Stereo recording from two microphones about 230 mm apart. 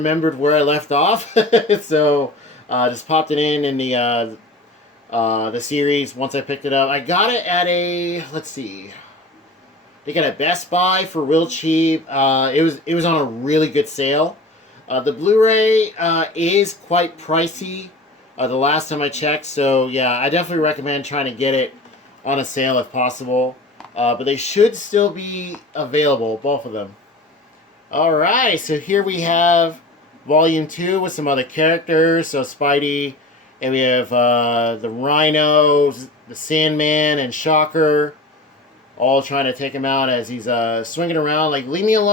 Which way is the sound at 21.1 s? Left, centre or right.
Left.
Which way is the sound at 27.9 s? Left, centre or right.
Left.